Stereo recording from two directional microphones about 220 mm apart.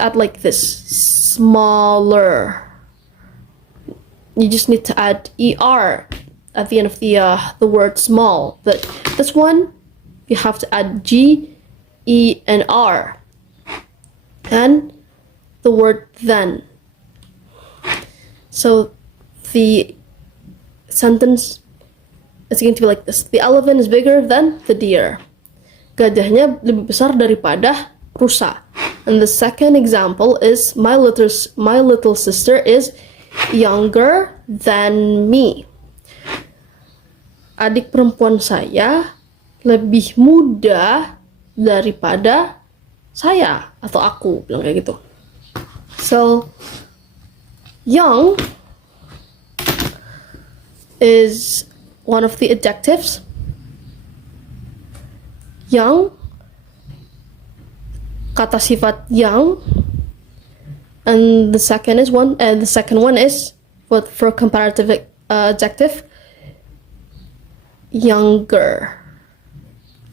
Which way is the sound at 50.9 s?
30° right (ahead or behind).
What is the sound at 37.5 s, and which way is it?
Speech, 35° right (ahead or behind).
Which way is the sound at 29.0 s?
30° right (ahead or behind).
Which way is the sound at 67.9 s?
30° right (ahead or behind).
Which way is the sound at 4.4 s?
30° right (ahead or behind).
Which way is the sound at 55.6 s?
30° right (ahead or behind).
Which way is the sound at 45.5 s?
15° right (ahead or behind).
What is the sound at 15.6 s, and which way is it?
Speech, 30° right (ahead or behind).